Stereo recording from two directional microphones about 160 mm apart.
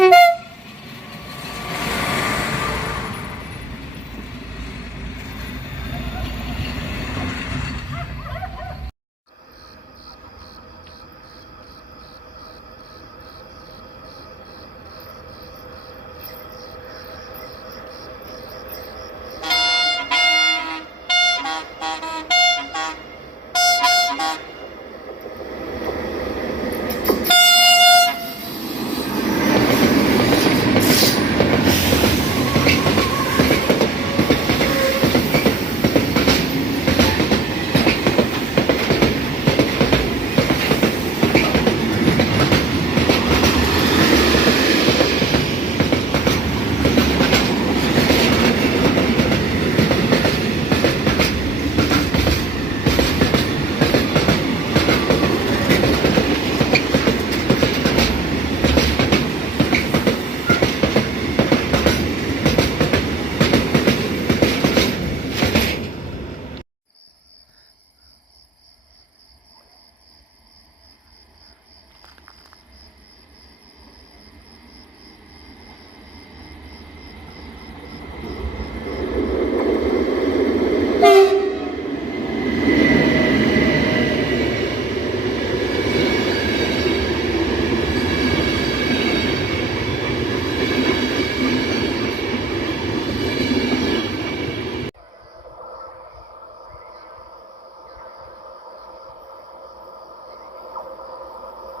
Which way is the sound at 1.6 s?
Centre (ahead or behind).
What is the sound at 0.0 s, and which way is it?
Vehicle, centre (ahead or behind).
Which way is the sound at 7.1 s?
15° right (ahead or behind).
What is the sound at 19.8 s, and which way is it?
Music, 30° left (ahead or behind).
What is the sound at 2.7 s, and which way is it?
Vehicle, 20° right (ahead or behind).